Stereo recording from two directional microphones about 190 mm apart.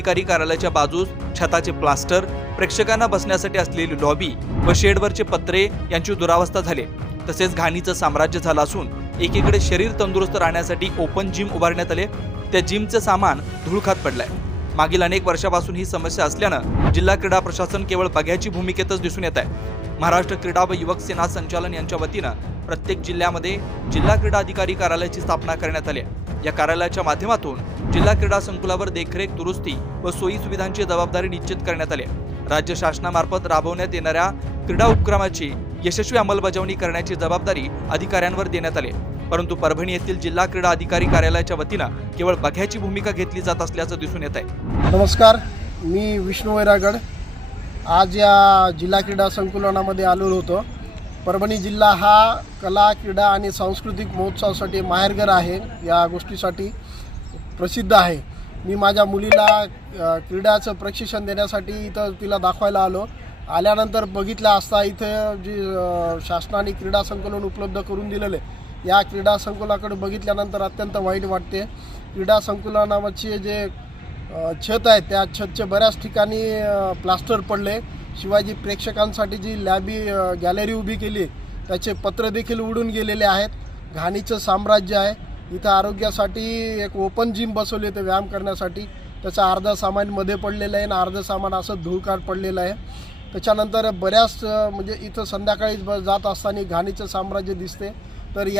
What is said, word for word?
अधिकारी कार्यालयाच्या बाजूस छताचे प्लास्टर, प्रेक्षकांना बसण्यासाठी असलेली लॉबी व शेडवरचे पत्रे यांची दुरावस्था झाली। तसेच घाणीचं साम्राज्य झालं असून एकीकडे शरीर तंदुरुस्त राहण्यासाठी ओपन जिम उभारण्यात आले, त्या जिमचे सामान धूळखात पडलंय। मागील अनेक वर्षापासून ही समस्या असल्यानं जिल्हा क्रीडा प्रशासन केवळ बघ्याची भूमिकेतच दिसून येत आहे। महाराष्ट्र क्रीडा व युवक सेना संचालन यांच्या वतीनं प्रत्येक जिल्ह्यामध्ये जिल्हा क्रीडा अधिकारी कार्यालयाची स्थापना करण्यात आली आहे। या कार्यालयाच्या माध्यमातून जिल्हा क्रीडा संकुलावर देखरेख, दुरुस्ती व सोयी सुविधांची जबाबदारी निश्चित करण्यात आली आहे। राज्य शासनामार्फत राबवण्यात येणाऱ्या क्रीडा उपक्रमाची यशस्वी अंमलबजावणी करण्याची जबाबदारी अधिकाऱ्यांवर देण्यात आली। परंतु परभणी येथील जिल्हा क्रीडा अधिकारी कार्यालयाच्या वतीनं केवळ बघ्याची भूमिका घेतली जात असल्याचं दिसून येत आहे। नमस्कार, मी विष्णू वैरागड आज या जिल्हा क्रीडा संकुलामध्ये आलो होतो। परभणी जिल्हा हा कला, क्रीडा आणि सांस्कृतिक महोत्सवासाठी माहेरघर आहे, या गोष्टीसाठी प्रसिद्ध आहे। मी माझ्या मुलीला क्रीडाचं प्रशिक्षण देण्यासाठी इथं तिला दाखवायला आलो। आल्यानंतर बघितलं असता इथं जी शासनाने क्रीडा संकुलन उपलब्ध करून दिलेले, या क्रीडा संकुलाकडे बघितल्यानंतर अत्यंत वाईट वाटते। क्रीडा संकुलाचे जे छत आहे त्या छतचे बऱ्याच ठिकाणी प्लास्टर पडले, शिवाय जी प्रेक्षकांसाठी जी लॅबी गॅलरी उभी केली त्याचे पत्र देखील उडून गेलेले आहेत। घाणीचं साम्राज्य आहे। इथं आरोग्यासाठी एक ओपन जिम बसवले ते व्यायाम करण्यासाठी, त्याचं अर्धं सामान मध्ये पडलेलं आहे आणि अर्धं सामान असं धूळखात पडलेलं आहे। त्याच्यानंतर बऱ्याच म्हणजे इथं संध्याकाळी जात असताना घाणीचं साम्राज्य दिसते। तर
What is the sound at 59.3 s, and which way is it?
Speech, 25° right (ahead or behind).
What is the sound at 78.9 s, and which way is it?
A man's voice, 25° right (ahead or behind).